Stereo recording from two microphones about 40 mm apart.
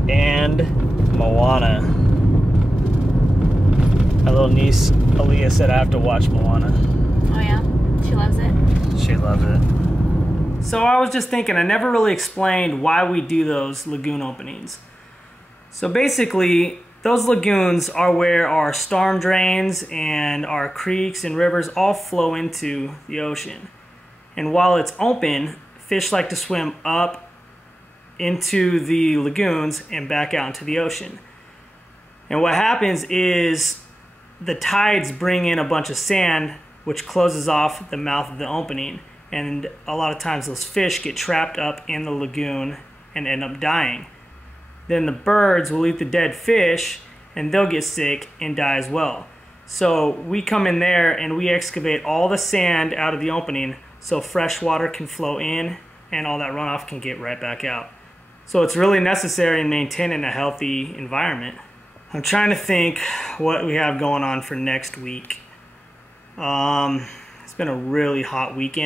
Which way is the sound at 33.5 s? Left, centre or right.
Centre.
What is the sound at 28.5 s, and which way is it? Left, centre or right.
Speech, centre.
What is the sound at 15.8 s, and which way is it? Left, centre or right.
Speech, centre.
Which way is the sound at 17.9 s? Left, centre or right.
Centre.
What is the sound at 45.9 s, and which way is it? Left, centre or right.
Speech, centre.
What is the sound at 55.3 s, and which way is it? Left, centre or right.
Speech, centre.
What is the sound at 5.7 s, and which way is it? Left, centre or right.
Speech, centre.